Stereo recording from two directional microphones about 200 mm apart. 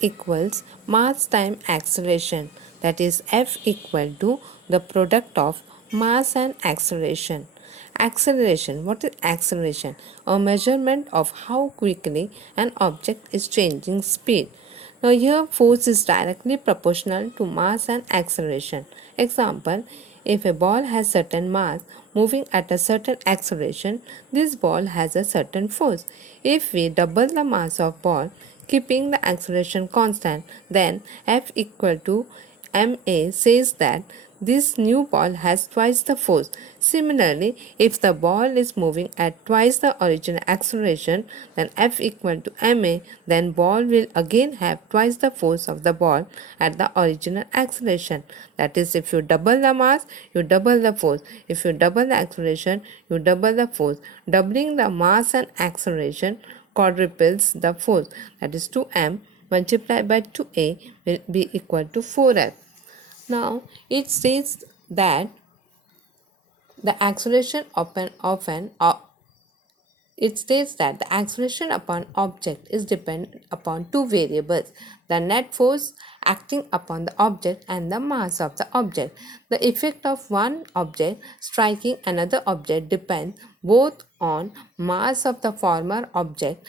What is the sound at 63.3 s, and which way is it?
A woman's voice, 25° right (ahead or behind).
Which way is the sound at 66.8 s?
25° right (ahead or behind).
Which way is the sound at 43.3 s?
40° right (ahead or behind).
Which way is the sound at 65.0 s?
30° right (ahead or behind).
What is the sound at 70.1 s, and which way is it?
A woman's voice, 25° right (ahead or behind).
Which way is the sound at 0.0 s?
35° right (ahead or behind).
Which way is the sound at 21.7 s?
30° right (ahead or behind).